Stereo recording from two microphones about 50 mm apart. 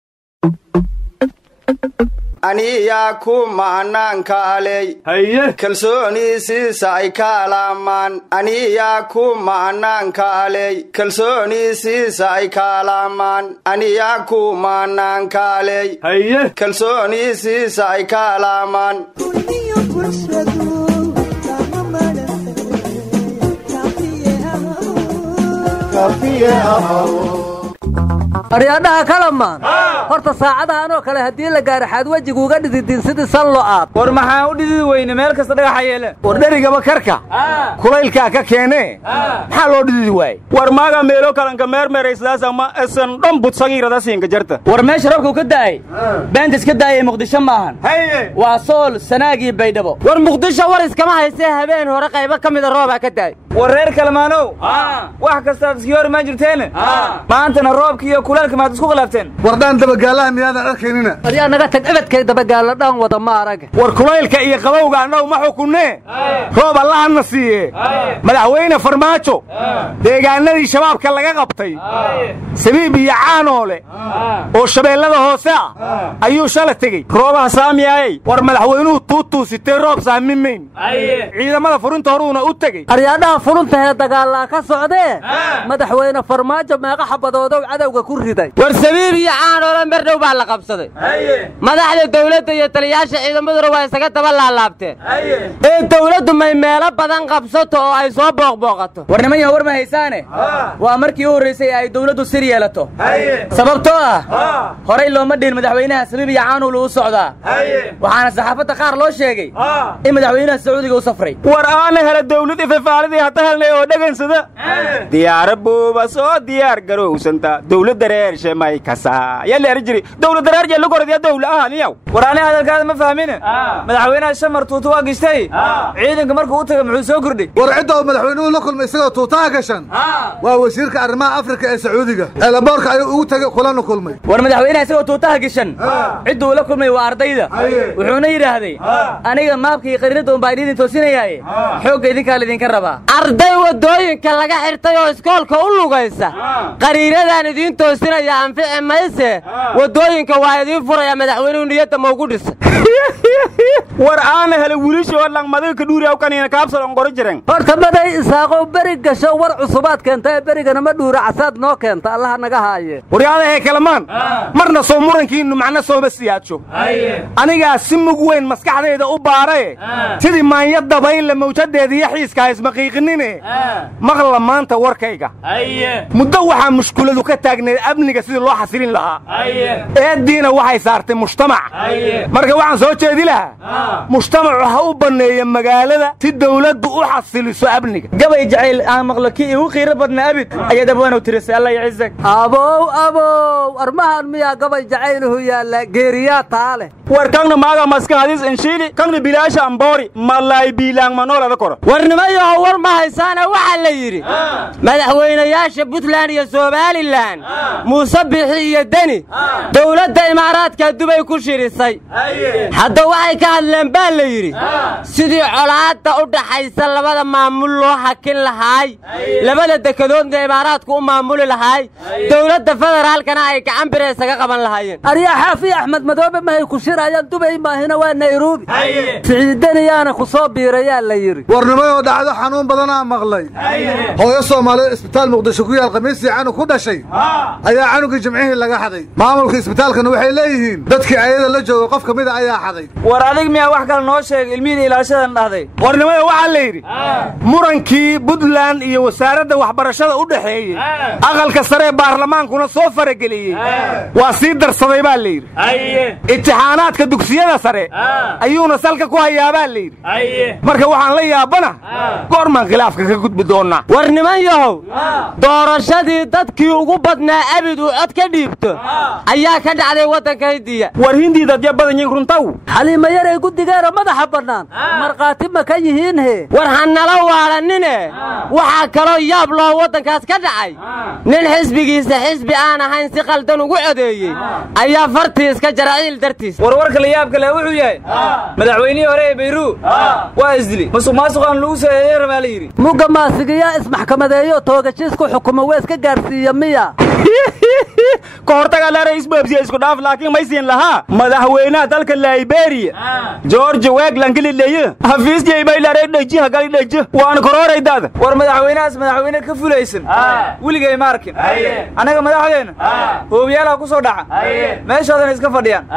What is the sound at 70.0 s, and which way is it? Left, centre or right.
Speech, centre.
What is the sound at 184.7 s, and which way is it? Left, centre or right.
Speech, right.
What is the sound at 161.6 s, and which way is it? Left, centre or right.
Speech, centre.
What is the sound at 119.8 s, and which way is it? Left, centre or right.
Speech, centre.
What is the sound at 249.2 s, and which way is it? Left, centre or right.
Speech, centre.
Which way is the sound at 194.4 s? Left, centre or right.
Centre.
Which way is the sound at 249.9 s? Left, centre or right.
Right.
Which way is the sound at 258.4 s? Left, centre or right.
Right.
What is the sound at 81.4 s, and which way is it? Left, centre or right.
A man's voice, right.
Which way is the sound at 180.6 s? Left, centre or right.
Centre.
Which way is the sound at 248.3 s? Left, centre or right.
Right.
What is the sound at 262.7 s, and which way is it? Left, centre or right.
Speech, right.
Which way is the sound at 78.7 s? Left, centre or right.
Right.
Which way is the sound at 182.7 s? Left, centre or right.
Right.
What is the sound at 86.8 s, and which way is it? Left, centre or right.
Speech, centre.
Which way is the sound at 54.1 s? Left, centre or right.
Centre.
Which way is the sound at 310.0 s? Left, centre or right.
Centre.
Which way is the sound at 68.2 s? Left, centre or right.
Centre.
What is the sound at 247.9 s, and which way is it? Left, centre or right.
Speech, right.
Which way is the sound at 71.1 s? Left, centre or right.
Right.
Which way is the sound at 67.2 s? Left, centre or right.
Right.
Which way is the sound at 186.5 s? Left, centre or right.
Right.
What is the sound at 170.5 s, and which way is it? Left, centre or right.
Speech, right.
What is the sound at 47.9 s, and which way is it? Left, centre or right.
A man's voice, left.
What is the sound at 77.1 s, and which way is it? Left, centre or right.
A man's voice, centre.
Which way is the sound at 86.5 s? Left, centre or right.
Centre.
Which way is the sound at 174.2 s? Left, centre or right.
Centre.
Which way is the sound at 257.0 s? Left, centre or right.
Right.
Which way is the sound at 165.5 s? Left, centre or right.
Centre.